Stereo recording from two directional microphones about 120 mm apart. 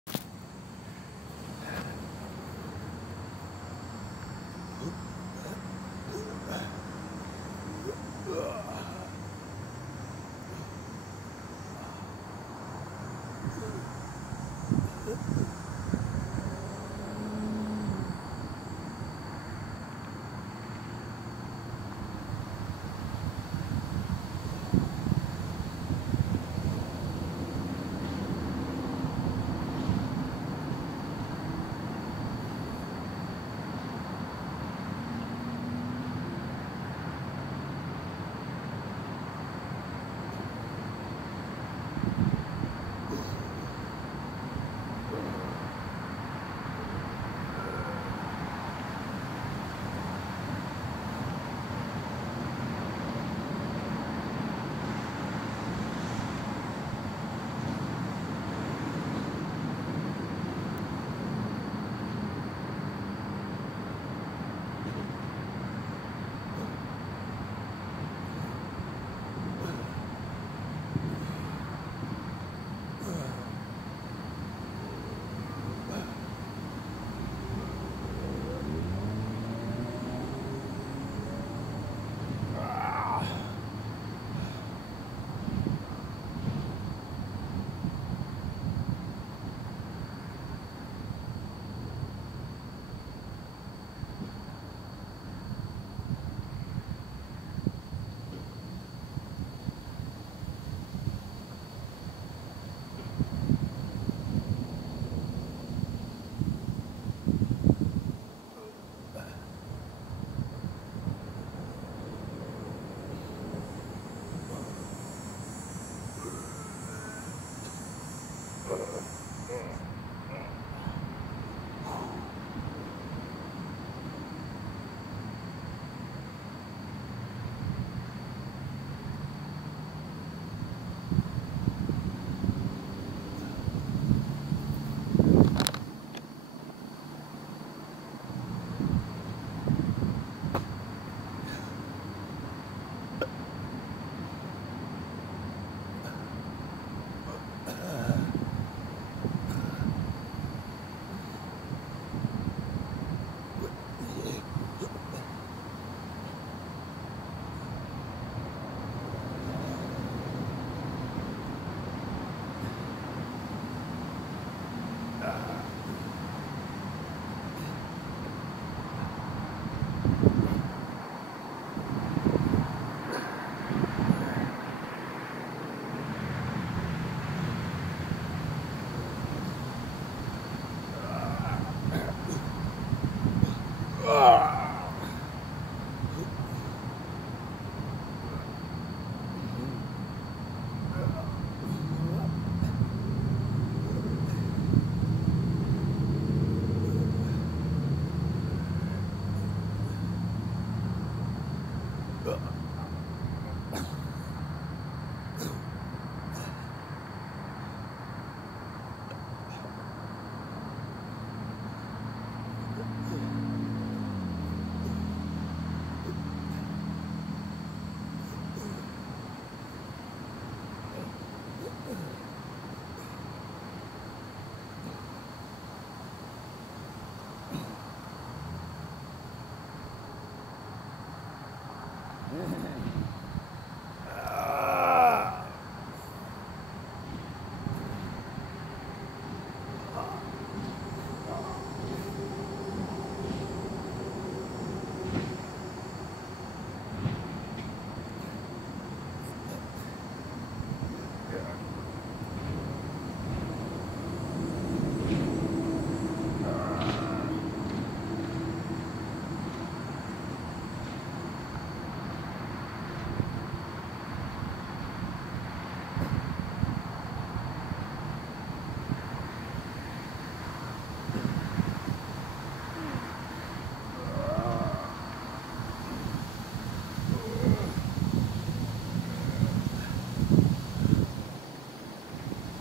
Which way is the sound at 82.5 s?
20° right (ahead or behind).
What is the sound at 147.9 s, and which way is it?
Train, 15° right (ahead or behind).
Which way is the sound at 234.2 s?
15° right (ahead or behind).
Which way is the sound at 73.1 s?
20° right (ahead or behind).